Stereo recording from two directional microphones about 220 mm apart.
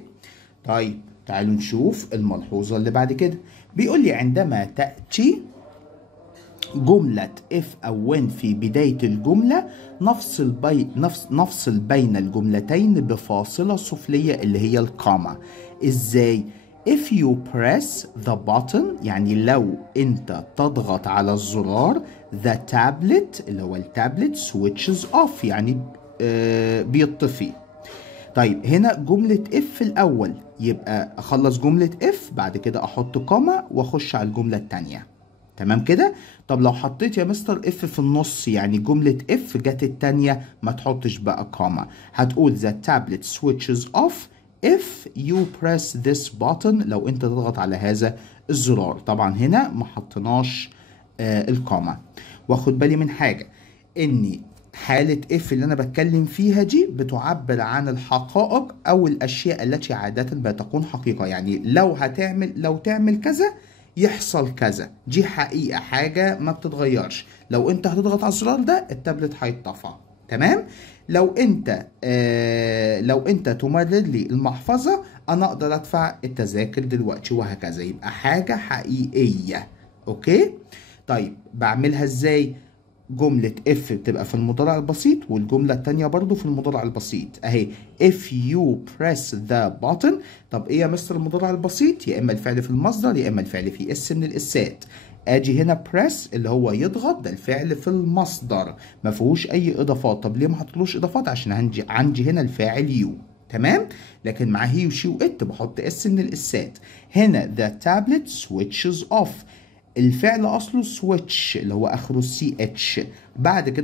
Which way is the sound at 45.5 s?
40° left (ahead or behind).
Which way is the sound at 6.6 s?
25° left (ahead or behind).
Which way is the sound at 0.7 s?
40° left (ahead or behind).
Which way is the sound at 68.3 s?
45° left (ahead or behind).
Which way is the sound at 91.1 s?
45° left (ahead or behind).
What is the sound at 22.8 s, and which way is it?
Speech, 40° left (ahead or behind).